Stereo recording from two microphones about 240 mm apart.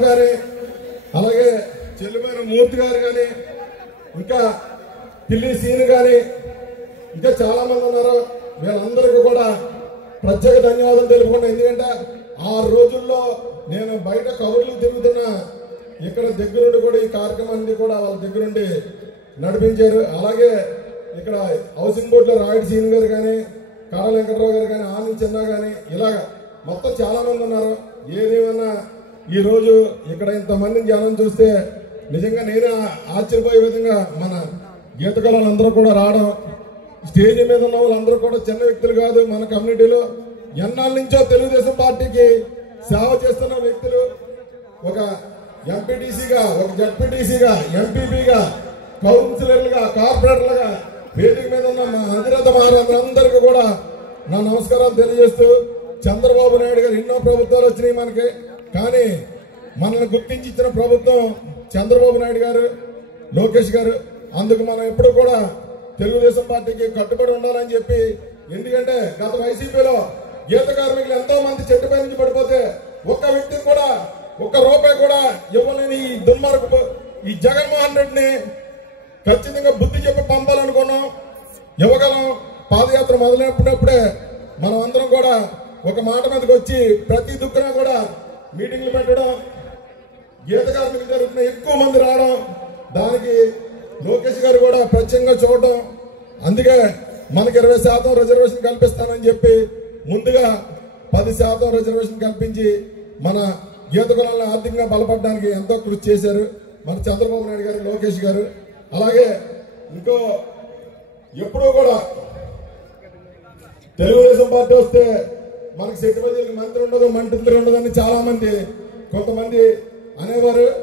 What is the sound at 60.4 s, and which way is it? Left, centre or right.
A man's voice, left.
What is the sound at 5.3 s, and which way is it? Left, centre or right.
A man's voice, left.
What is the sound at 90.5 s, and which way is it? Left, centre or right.
A man's voice, left.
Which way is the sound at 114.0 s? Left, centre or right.
Left.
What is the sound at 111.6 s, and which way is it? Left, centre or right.
A man's voice, left.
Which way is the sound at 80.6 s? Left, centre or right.
Left.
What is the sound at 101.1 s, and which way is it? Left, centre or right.
A man's voice, left.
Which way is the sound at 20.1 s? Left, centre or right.
Left.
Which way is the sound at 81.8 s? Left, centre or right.
Left.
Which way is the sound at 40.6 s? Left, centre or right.
Left.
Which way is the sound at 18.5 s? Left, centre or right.
Left.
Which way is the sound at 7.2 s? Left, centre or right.
Left.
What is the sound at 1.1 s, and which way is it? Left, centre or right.
A man's voice, left.